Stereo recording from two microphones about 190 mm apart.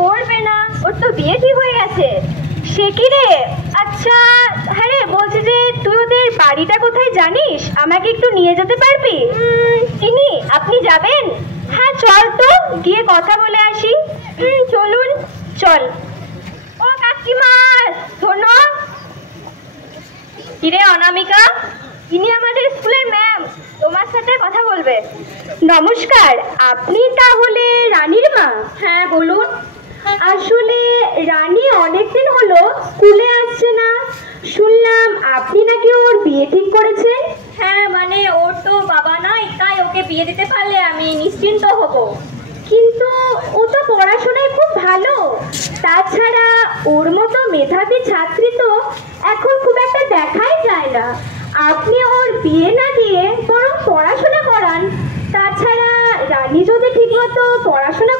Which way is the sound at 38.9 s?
60° right (ahead or behind).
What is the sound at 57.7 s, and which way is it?
A woman's voice, 60° right (ahead or behind).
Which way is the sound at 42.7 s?
60° right (ahead or behind).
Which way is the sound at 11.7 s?
40° right (ahead or behind).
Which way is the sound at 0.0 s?
40° right (ahead or behind).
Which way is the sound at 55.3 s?
60° right (ahead or behind).